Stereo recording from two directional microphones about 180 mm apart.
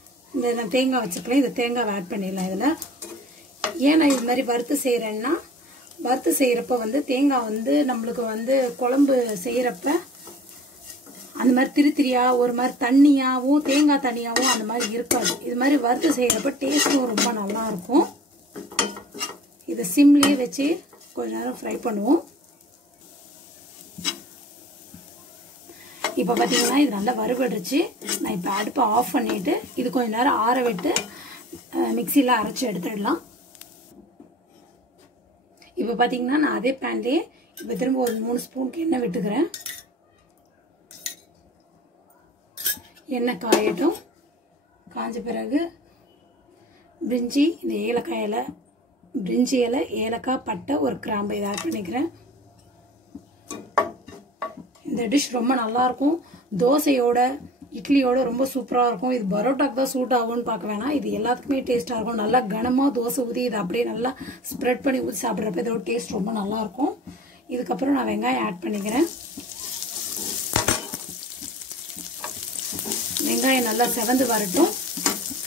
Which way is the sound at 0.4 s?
50° right (ahead or behind).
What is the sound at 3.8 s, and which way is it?
Speech, 50° right (ahead or behind).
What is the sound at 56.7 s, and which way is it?
A woman's voice, 50° right (ahead or behind).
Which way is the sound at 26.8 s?
50° right (ahead or behind).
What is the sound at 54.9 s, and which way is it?
Speech, 55° right (ahead or behind).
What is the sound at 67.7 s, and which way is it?
A woman's voice, 45° right (ahead or behind).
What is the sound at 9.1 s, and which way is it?
Speech, 60° right (ahead or behind).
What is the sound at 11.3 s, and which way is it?
Speech, 55° right (ahead or behind).